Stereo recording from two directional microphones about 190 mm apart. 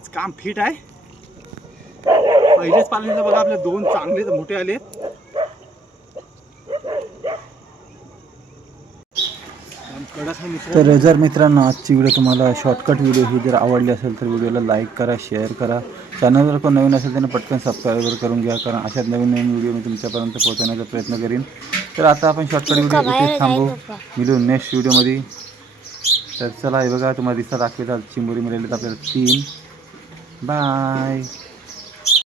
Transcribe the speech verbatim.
काम फिट आहे. पहिलेच पालनीला बघा आपले दोन चांगले मोठे आले. तर जर मित्रांनो आजची व्हिडिओ तुम्हाला शॉर्टकट व्हिडिओ ही जर आवडली असेल तर व्हिडिओला लाईक करा, शेअर करा. चॅनलवर कोण नवीन असेल त्याने पटकन सबस्क्राईब करून घ्या, कारण अशाच नवीन नवीन व्हिडिओ मी तुमच्यापर्यंत पोहोचवण्याचा प्रयत्न करीन. तर आता आपण शॉर्टकट व्हिडिओ इथे थांबू, व्हिडिओ नेक्स्ट व्हिडिओमध्ये. तर चला हे बघा तुम्हाला दिसतात दाखवतात चिंबोरी मिळालेत आपल्याला तीन. बाय.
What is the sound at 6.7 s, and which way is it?
Dog, 20° right (ahead or behind).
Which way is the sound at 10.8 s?
25° right (ahead or behind).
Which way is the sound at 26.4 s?
15° right (ahead or behind).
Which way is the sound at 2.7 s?
10° left (ahead or behind).